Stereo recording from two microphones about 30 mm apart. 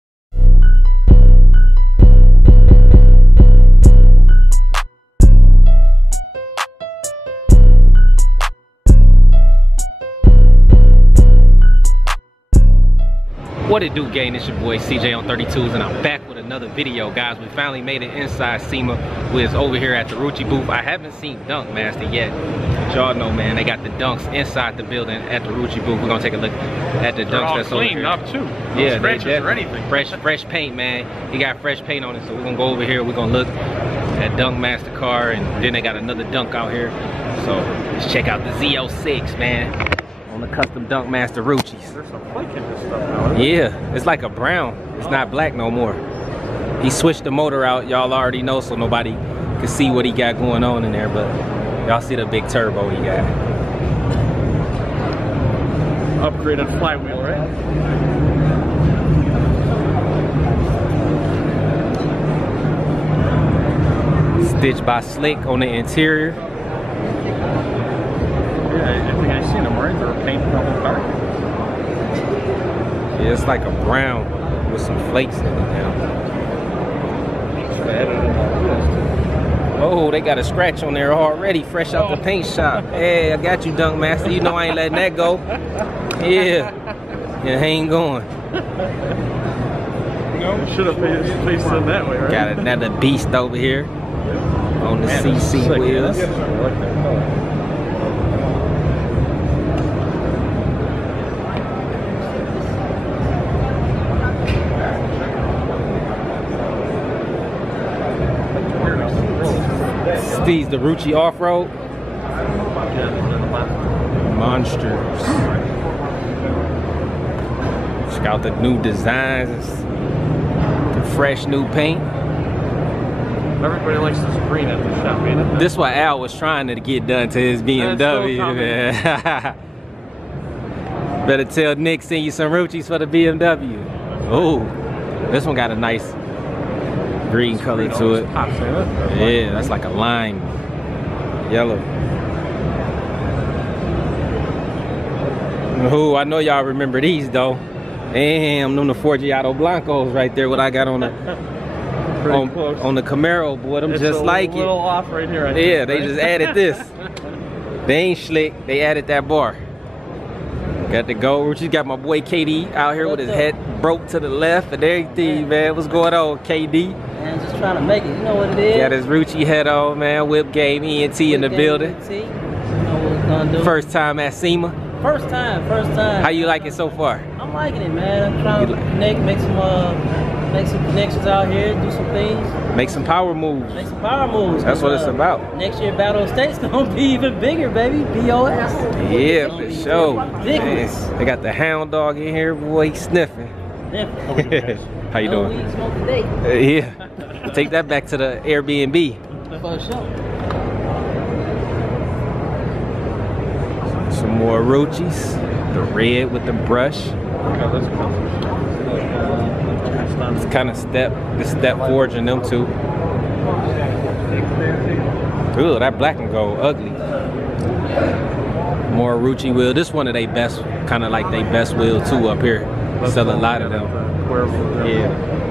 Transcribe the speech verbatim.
What it do, gang? It's your boy C J on thirty-twos, and I'm back with another video, guys. We finally made it inside SEMA. We is over here at the Rucci booth. I haven't seen Dunkmaster yet. Y'all know, man, they got the dunks inside the building at the Rucci booth. We're gonna take a look at the They're dunks all that's over here. Up too. No yeah, scratches or anything. Fresh, fresh paint, man. He got fresh paint on it, so we're gonna go over here. We're gonna look at Dunkmaster car, and then they got another dunk out here. So let's check out the Z oh six, man. On the custom Dunkmaster Ruccis. There's some flake in this stuff now. Yeah, it's like a brown. It's not black no more. He switched the motor out. Y'all already know, so nobody can see what he got going on in there. But y'all see the big turbo he got. Upgraded flywheel, right? Stitched by Slick on the interior. Yeah, I think I've seen them, right? They're painted the whole car. Yeah, it's like a brown with some flakes in it now. Oh, they got a scratch on there already, fresh out oh. the paint shop. Hey, I got you, Dunkmaster. You know I ain't letting that go. Yeah, yeah, ain't going. No, should have faced it that way, right? Got another beast over here on the Man, C C wheels. These the Rucci off-road monsters. Check out the new designs, the fresh new paint. Everybody likes this green at the shop, ain't it? This what Al was trying to get done to his B M W. Better tell Nick send you some Ruccis for the B M W. Oh, this one got a nice green this color green to it. Pops, yeah, that's like a lime yellow. Oh, I know y'all remember these though. Damn, them the Forgiato Blancos right there. What I got on the on, on the Camaro, boy, them it's just a like little it. Little off right here. I think, yeah, they right? just added this. They ain't slick. They added that bar. Got the gold. Rucci got my boy K D out here What's with his up? head broke to the left and everything, man. What's going on, K D? Man, just trying to make it. You know what it is? Got his Rucci head on, man. Whip Game E N T in the building. E N T. You know what it's gonna do. First time at SEMA. First time, first time. How you like it so far? I'm liking it, man. I'm trying you to connect, make some, uh, make some connections out here, do some things. Make some power moves. Make some power moves. That's what uh, it's about. Next year, Battle of States gonna be even bigger, baby. B O S. Yeah, for sure. They got the hound dog in here, boy. He's sniffing. How you no doing? Weed smoke today. Uh, yeah. Take that back to the Airbnb. For sure. Some more Ruccis. The red with the brush. It's kind of step, the step forge in them too. Ooh, that black and gold, ugly. More Rucci wheel. This one of they best, kind of like they best wheel too up here. Sell a lot of them. Yeah.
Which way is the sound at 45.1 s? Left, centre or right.
Centre.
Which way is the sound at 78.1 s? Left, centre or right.
Right.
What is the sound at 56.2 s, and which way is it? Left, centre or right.
Speech, right.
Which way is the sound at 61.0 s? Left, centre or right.
Centre.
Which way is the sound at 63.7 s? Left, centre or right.
Centre.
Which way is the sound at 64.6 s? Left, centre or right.
Centre.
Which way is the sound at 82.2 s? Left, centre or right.
Centre.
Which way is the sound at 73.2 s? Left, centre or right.
Centre.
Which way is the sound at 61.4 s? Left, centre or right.
Centre.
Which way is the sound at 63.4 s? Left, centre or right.
Centre.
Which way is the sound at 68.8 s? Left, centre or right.
Right.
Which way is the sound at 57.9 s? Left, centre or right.
Left.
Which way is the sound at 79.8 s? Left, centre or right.
Centre.